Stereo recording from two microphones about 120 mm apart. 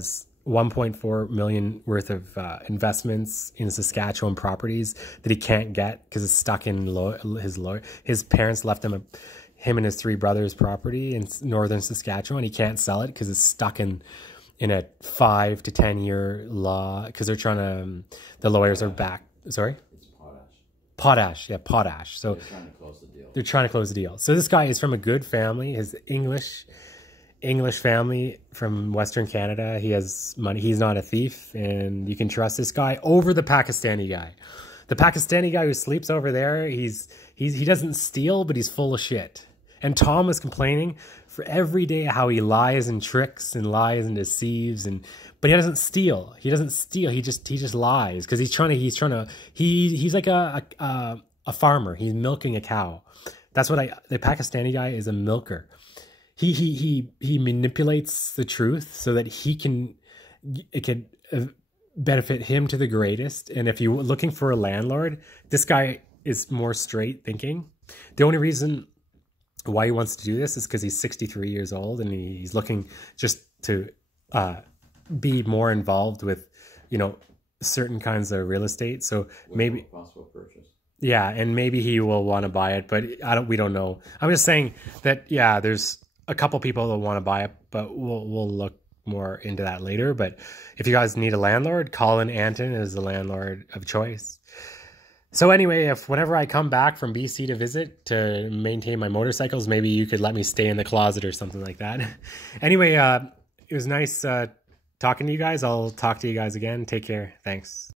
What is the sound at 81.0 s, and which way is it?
Speech, 20° left (ahead or behind).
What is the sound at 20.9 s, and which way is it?
Speech, 30° left (ahead or behind).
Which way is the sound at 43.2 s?
35° left (ahead or behind).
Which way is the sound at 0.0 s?
20° left (ahead or behind).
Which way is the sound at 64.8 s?
20° left (ahead or behind).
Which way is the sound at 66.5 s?
30° left (ahead or behind).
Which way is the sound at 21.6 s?
35° left (ahead or behind).